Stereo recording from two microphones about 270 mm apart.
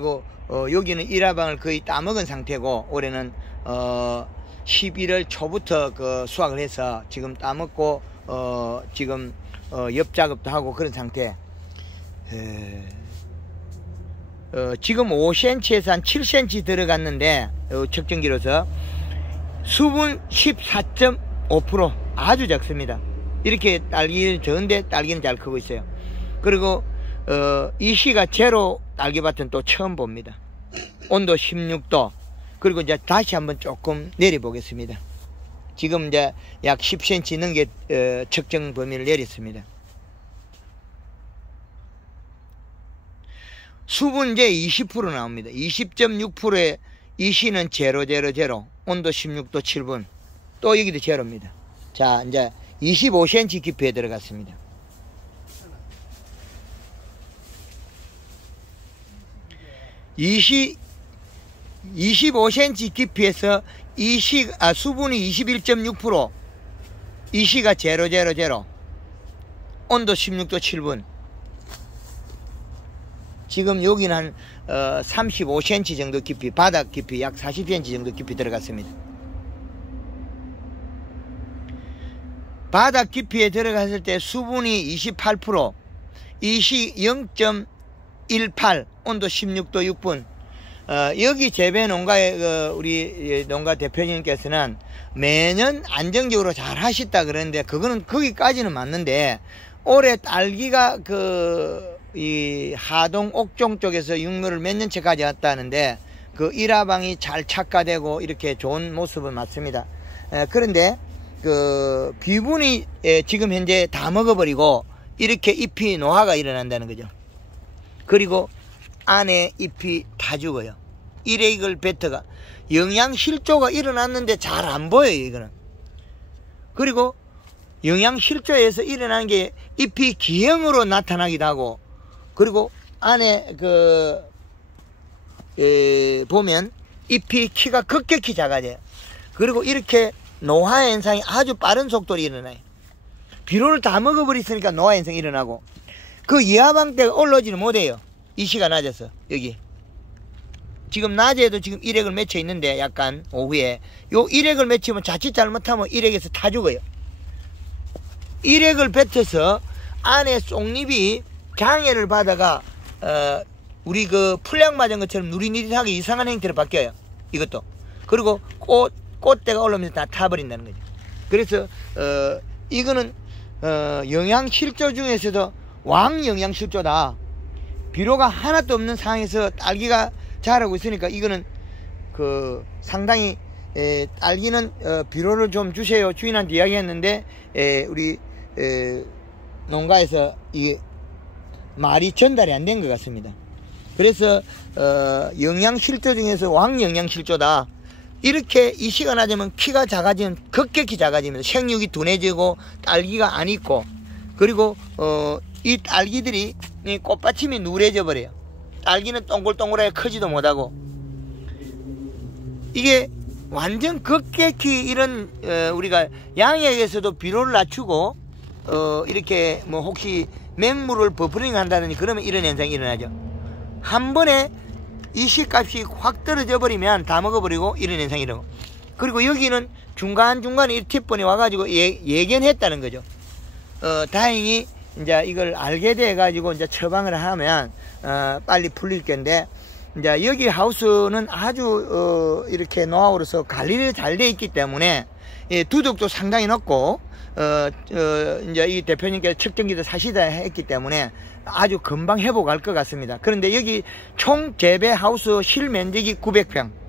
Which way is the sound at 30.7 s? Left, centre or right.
Centre.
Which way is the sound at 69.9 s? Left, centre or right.
Centre.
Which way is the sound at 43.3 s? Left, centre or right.
Centre.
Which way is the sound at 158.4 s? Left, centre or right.
Centre.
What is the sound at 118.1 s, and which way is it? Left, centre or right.
Speech, centre.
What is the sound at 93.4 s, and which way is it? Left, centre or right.
Speech, centre.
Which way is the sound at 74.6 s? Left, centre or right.
Centre.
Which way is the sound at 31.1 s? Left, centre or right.
Centre.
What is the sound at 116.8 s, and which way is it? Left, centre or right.
Speech, centre.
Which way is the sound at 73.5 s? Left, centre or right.
Centre.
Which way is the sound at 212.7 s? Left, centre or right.
Centre.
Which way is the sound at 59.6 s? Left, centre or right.
Centre.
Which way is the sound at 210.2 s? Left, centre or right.
Centre.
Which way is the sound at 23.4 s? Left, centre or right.
Centre.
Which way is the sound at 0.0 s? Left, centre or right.
Centre.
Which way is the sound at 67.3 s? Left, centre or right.
Centre.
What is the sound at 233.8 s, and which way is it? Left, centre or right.
Speech, centre.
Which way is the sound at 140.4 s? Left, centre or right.
Centre.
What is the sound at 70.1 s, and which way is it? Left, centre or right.
Speech, centre.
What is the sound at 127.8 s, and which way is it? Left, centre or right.
Speech, centre.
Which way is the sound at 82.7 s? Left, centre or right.
Centre.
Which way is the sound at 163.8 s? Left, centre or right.
Centre.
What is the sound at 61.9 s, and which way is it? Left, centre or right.
Speech, centre.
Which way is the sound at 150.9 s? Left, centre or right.
Centre.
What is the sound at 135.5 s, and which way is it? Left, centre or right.
Speech, left.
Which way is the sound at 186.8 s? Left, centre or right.
Centre.